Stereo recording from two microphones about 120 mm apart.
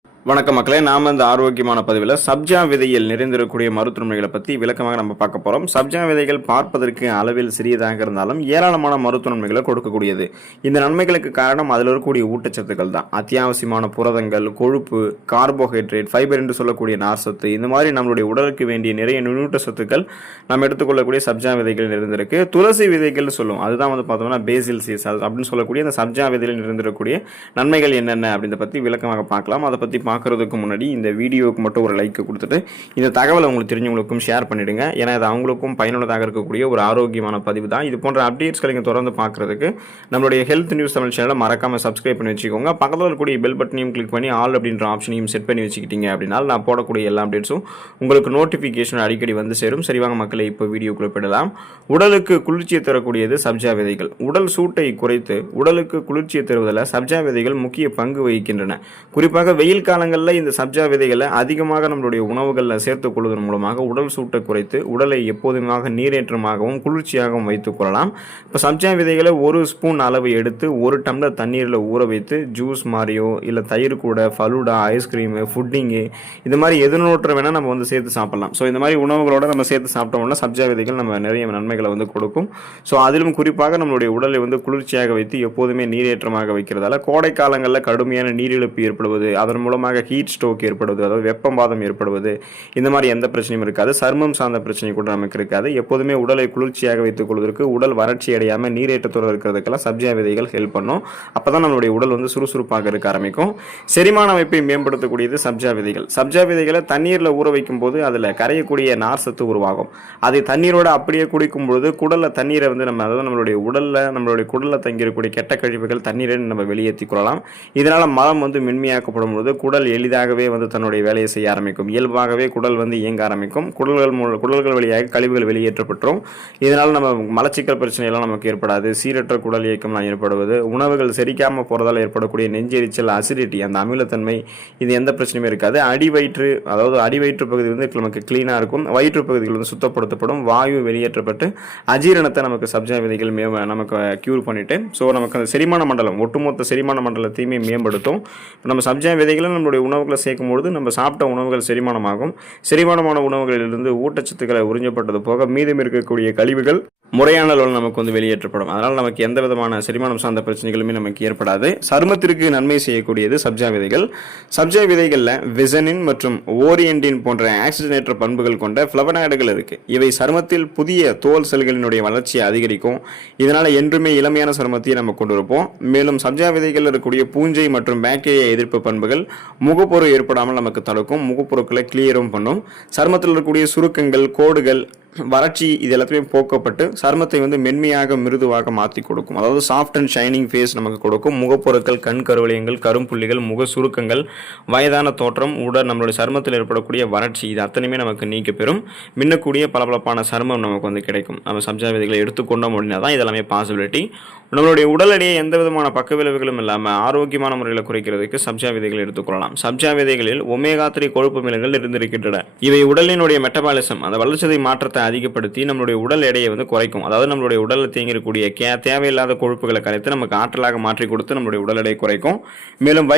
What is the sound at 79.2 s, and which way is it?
A man's voice, 15° right (ahead or behind).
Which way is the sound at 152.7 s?
10° right (ahead or behind).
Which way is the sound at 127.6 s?
15° right (ahead or behind).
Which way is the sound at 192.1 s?
15° right (ahead or behind).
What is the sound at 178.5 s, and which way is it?
Speech, 35° right (ahead or behind).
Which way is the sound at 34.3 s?
20° right (ahead or behind).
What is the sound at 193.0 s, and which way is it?
A man's voice, 5° right (ahead or behind).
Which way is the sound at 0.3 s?
20° right (ahead or behind).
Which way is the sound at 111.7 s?
25° right (ahead or behind).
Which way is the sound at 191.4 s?
25° right (ahead or behind).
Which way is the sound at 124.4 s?
20° right (ahead or behind).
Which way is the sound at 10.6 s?
20° right (ahead or behind).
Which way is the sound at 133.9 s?
30° right (ahead or behind).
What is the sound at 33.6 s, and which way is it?
Speech, 10° right (ahead or behind).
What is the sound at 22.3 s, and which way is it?
Speech, 15° right (ahead or behind).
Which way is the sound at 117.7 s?
20° right (ahead or behind).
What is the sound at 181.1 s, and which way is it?
Speech, 20° right (ahead or behind).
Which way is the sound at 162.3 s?
35° right (ahead or behind).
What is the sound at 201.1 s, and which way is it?
A man's voice, 5° right (ahead or behind).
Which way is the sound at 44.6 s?
5° right (ahead or behind).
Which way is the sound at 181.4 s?
35° right (ahead or behind).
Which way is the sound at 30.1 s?
Centre (ahead or behind).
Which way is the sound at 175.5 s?
20° right (ahead or behind).